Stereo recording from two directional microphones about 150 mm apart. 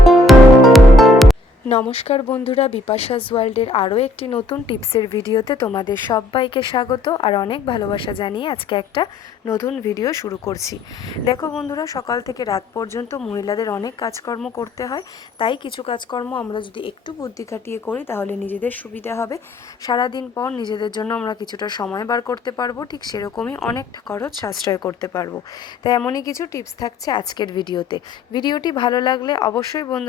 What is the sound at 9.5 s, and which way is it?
Speech, 20° left (ahead or behind).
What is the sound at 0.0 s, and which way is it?
Music, centre (ahead or behind).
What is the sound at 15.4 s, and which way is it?
A woman's voice, 35° left (ahead or behind).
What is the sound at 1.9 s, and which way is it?
A woman's voice, 40° left (ahead or behind).